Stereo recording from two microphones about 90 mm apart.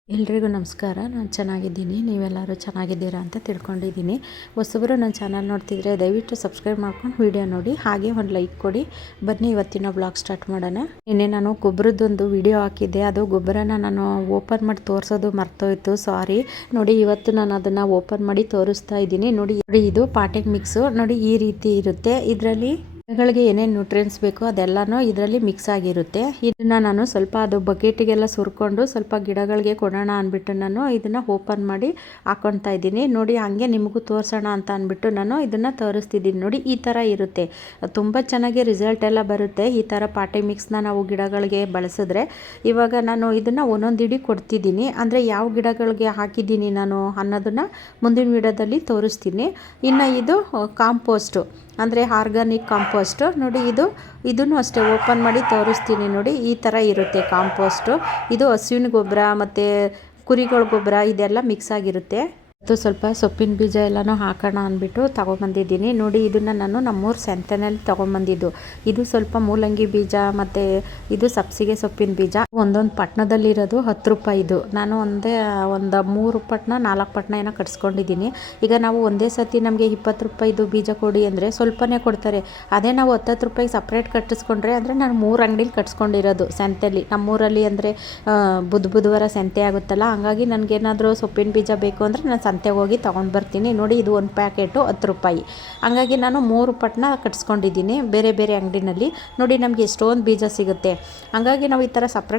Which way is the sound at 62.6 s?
45° left (ahead or behind).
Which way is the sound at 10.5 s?
25° left (ahead or behind).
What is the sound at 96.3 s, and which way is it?
A woman's voice, 35° left (ahead or behind).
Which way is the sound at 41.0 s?
30° left (ahead or behind).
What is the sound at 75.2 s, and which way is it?
Speech, 40° left (ahead or behind).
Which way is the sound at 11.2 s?
45° left (ahead or behind).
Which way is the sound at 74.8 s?
25° left (ahead or behind).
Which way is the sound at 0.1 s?
50° left (ahead or behind).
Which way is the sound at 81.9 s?
45° left (ahead or behind).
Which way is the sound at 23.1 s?
45° left (ahead or behind).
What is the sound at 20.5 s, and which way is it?
A woman's voice, 35° left (ahead or behind).